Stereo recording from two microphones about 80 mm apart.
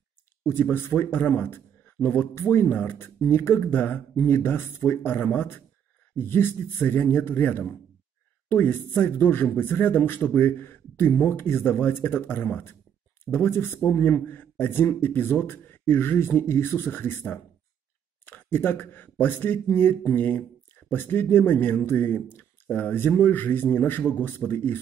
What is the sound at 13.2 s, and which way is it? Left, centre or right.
Speech, left.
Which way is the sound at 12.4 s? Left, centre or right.
Left.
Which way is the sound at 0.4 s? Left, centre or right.
Left.